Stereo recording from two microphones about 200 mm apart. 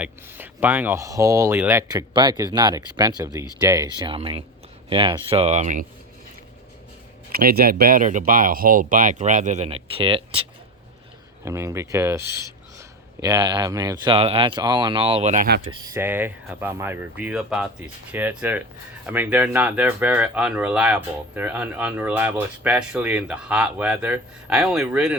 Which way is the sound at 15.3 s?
50° right (ahead or behind).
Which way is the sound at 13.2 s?
20° right (ahead or behind).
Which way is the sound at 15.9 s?
10° right (ahead or behind).